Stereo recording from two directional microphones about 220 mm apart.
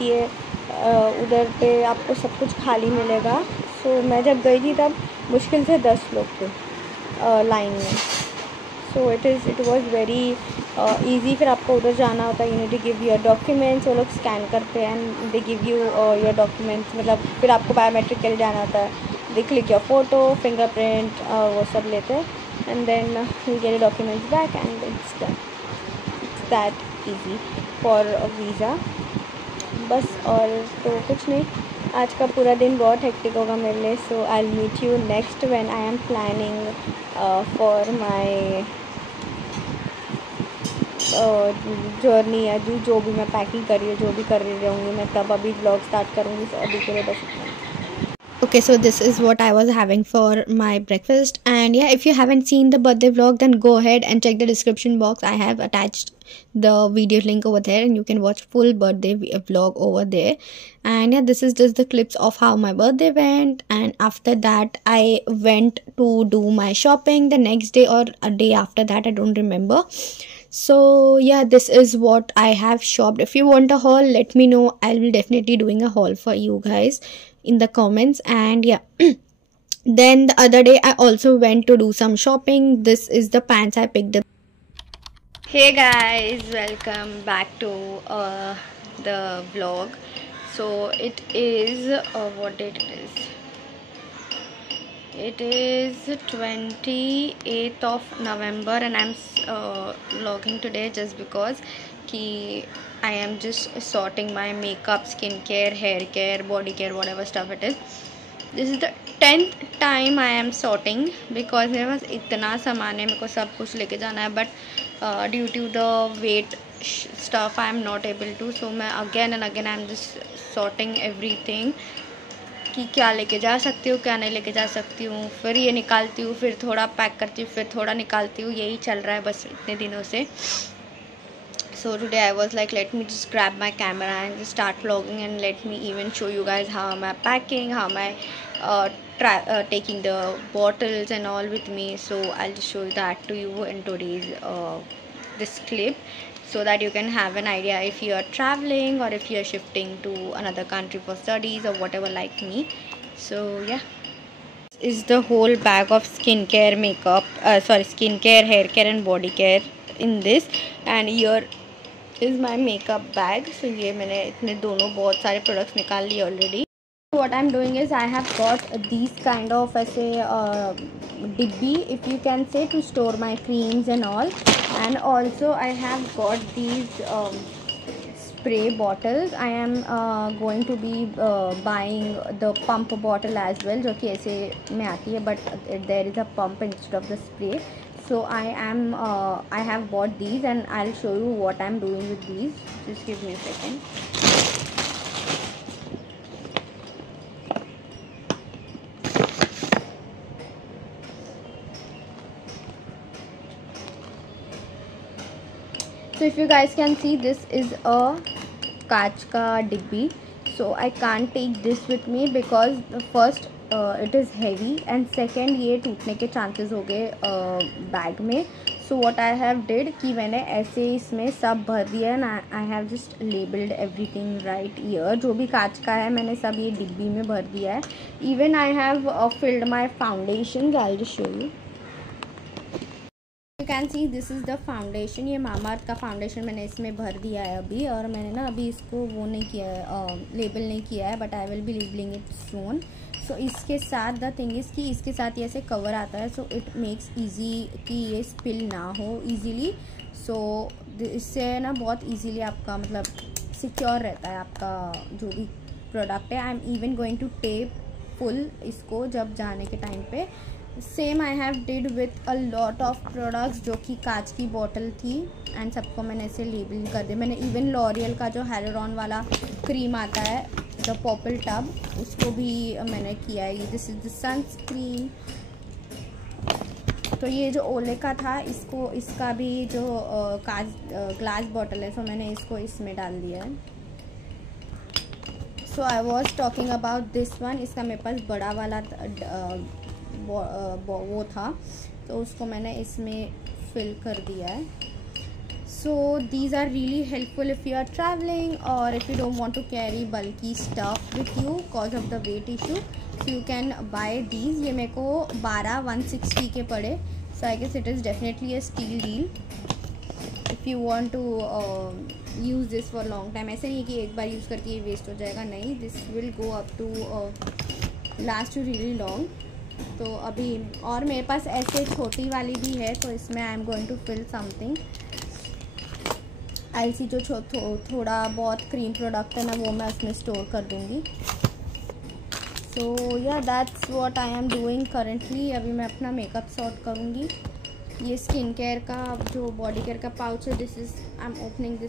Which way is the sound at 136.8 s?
Centre (ahead or behind).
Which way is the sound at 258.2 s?
10° left (ahead or behind).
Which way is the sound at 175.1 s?
5° left (ahead or behind).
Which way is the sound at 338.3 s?
5° left (ahead or behind).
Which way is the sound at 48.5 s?
40° right (ahead or behind).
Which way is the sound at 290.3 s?
10° left (ahead or behind).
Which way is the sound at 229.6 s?
10° left (ahead or behind).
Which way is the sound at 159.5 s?
Centre (ahead or behind).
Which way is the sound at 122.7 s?
5° left (ahead or behind).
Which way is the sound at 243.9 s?
10° left (ahead or behind).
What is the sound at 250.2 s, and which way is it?
A woman's voice, 5° left (ahead or behind).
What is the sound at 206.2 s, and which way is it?
A woman's voice, 5° left (ahead or behind).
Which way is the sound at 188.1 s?
10° left (ahead or behind).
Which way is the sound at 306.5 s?
5° left (ahead or behind).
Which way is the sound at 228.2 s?
10° right (ahead or behind).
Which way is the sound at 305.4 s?
5° left (ahead or behind).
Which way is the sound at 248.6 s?
5° left (ahead or behind).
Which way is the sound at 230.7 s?
25° left (ahead or behind).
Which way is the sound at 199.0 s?
35° right (ahead or behind).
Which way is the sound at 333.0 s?
10° left (ahead or behind).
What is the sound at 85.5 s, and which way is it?
Speech, 5° left (ahead or behind).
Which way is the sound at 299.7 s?
5° left (ahead or behind).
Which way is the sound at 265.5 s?
5° left (ahead or behind).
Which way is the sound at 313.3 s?
Centre (ahead or behind).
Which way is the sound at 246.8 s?
15° right (ahead or behind).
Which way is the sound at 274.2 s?
10° left (ahead or behind).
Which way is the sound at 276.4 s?
35° right (ahead or behind).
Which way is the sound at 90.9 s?
10° left (ahead or behind).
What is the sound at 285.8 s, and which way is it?
A woman's voice, centre (ahead or behind).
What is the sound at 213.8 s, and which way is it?
Speech, 10° left (ahead or behind).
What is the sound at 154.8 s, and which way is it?
A woman's voice, centre (ahead or behind).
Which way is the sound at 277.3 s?
Centre (ahead or behind).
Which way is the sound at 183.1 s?
5° left (ahead or behind).